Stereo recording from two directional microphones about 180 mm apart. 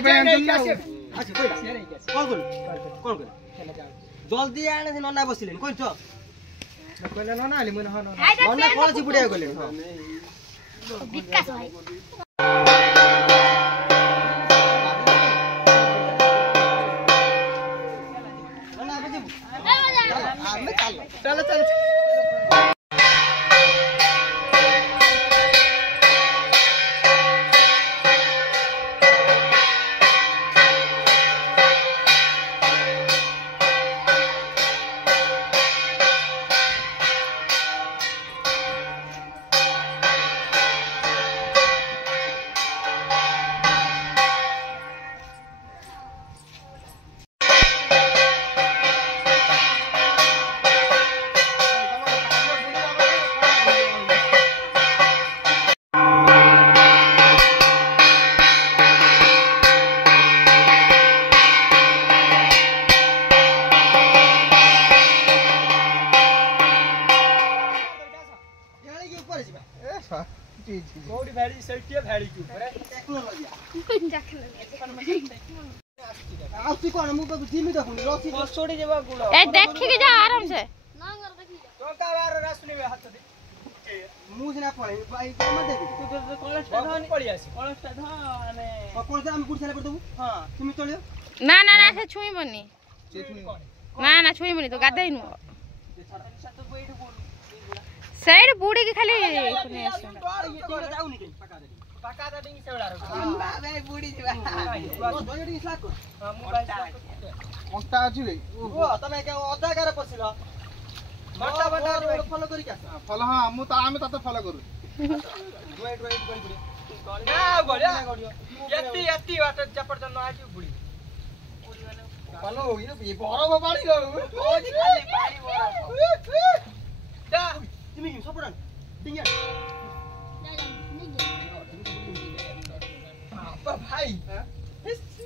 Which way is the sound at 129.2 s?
40° left (ahead or behind).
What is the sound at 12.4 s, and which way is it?
Cowbell, 15° left (ahead or behind).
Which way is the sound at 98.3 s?
10° right (ahead or behind).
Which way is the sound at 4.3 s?
25° left (ahead or behind).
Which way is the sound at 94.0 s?
5° right (ahead or behind).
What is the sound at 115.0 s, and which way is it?
Speech, 5° right (ahead or behind).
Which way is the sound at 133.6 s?
10° right (ahead or behind).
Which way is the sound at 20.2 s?
10° right (ahead or behind).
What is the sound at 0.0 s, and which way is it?
A man's voice, 75° right (ahead or behind).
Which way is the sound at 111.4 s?
5° right (ahead or behind).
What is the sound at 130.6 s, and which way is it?
Music, 35° left (ahead or behind).